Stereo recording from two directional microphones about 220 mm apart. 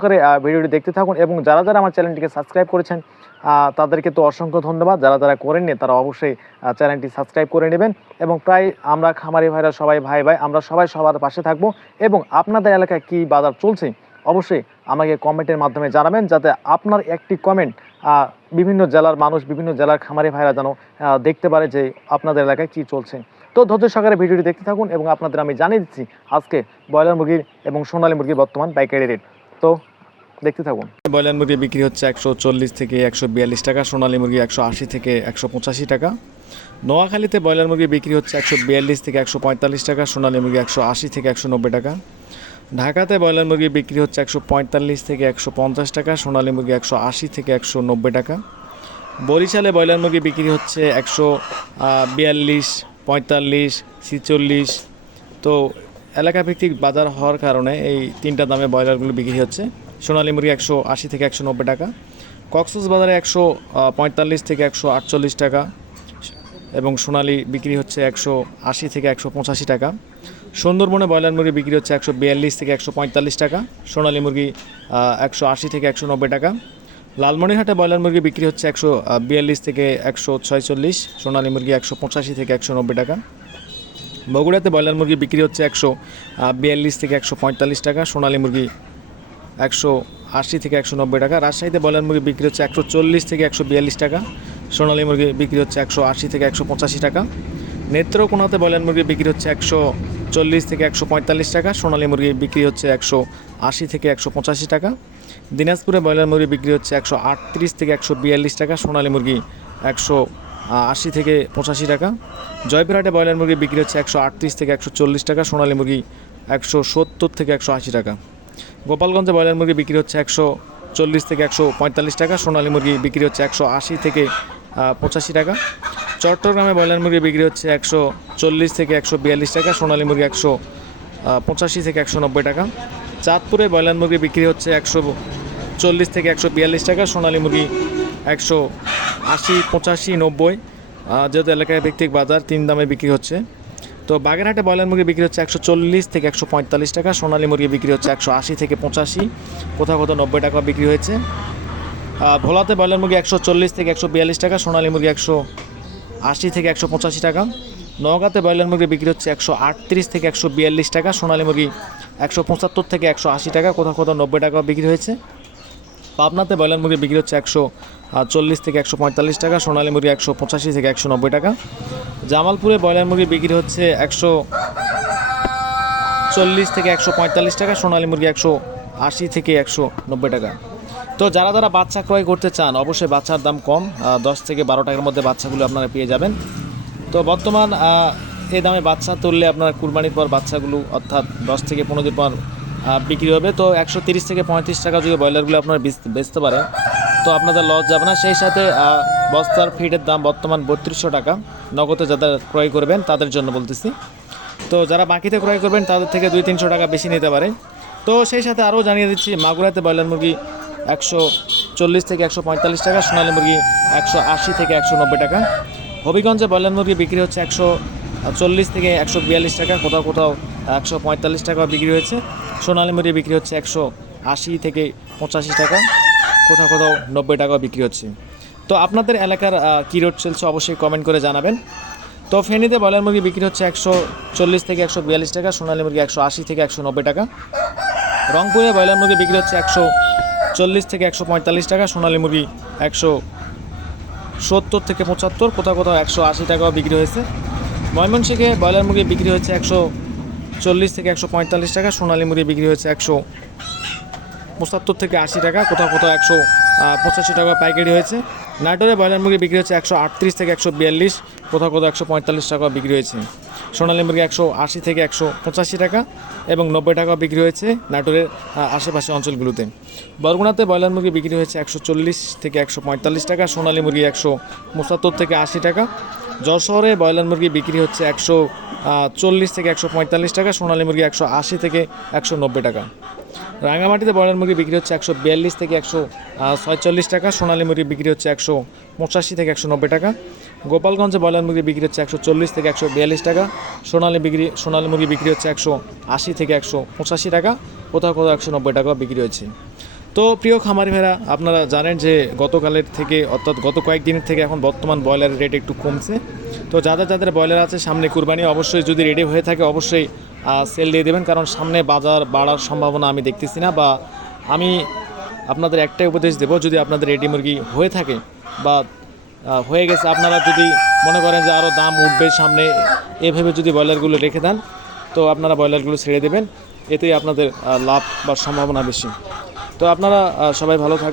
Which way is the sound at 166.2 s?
35° right (ahead or behind).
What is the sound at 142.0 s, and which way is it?
Speech, 45° right (ahead or behind).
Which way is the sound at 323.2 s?
25° right (ahead or behind).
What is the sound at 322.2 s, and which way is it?
A man's voice, 30° right (ahead or behind).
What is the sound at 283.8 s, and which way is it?
A man's voice, 35° right (ahead or behind).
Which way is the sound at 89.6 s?
45° right (ahead or behind).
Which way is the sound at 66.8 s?
35° right (ahead or behind).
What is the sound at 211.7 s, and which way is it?
Speech, 25° right (ahead or behind).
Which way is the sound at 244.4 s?
30° right (ahead or behind).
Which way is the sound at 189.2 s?
30° right (ahead or behind).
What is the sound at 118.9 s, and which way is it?
Speech, 40° right (ahead or behind).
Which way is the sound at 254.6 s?
35° right (ahead or behind).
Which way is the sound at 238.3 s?
30° right (ahead or behind).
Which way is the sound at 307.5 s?
35° right (ahead or behind).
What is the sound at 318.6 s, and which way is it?
Crowing, 30° right (ahead or behind).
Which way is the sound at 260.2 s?
35° right (ahead or behind).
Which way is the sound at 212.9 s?
25° right (ahead or behind).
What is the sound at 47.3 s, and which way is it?
Speech, 40° right (ahead or behind).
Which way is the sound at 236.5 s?
20° right (ahead or behind).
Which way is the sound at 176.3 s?
35° right (ahead or behind).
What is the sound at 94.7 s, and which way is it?
Speech, 40° right (ahead or behind).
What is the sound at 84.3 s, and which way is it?
Speech, 40° right (ahead or behind).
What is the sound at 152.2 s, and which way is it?
Speech, 35° right (ahead or behind).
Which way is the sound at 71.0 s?
40° right (ahead or behind).